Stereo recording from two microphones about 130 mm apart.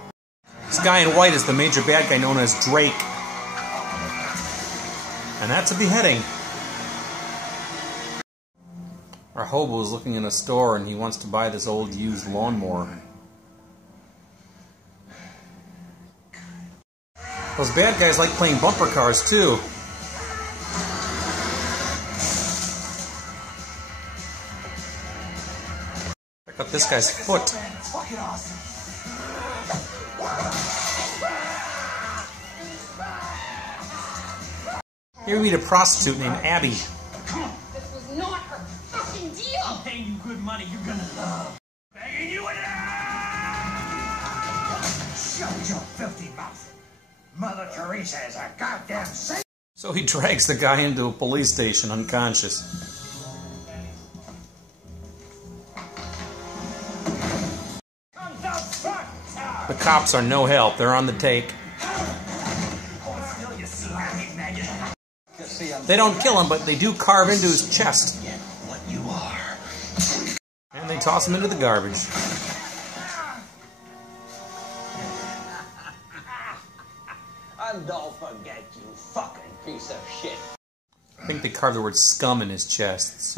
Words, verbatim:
This guy in white is the major bad guy known as Drake. And that's a beheading. Our hobo is looking in a store and he wants to buy this old used lawnmower. Those bad guys like playing bumper cars too. Check out this guy's foot. Here we meet a prostitute named Abby. This was not her fucking deal! I'm paying you good money, you're gonna love. Begging you in Shut your filthy mouth. Mother Teresa is a goddamn saint. So he drags the guy into a police station unconscious. The cops are no help, they're on the take. They don't kill him, but they do carve into his chest. And they toss him into the garbage. And don't forget, you fucking piece of shit. I think they carved the word scum in his chest.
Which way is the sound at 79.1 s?
5° left (ahead or behind).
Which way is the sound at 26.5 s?
20° right (ahead or behind).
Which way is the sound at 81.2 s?
25° right (ahead or behind).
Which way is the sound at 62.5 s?
5° left (ahead or behind).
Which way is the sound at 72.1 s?
5° left (ahead or behind).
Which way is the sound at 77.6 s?
5° left (ahead or behind).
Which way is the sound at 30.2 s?
5° left (ahead or behind).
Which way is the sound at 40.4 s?
5° left (ahead or behind).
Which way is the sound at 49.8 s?
15° right (ahead or behind).